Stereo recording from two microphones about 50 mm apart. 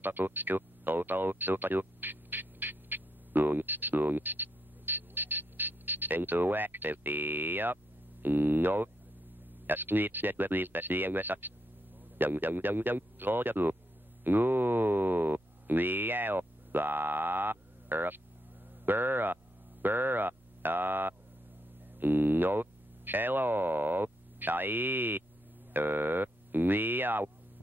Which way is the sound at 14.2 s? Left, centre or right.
Right.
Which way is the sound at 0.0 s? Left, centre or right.
Right.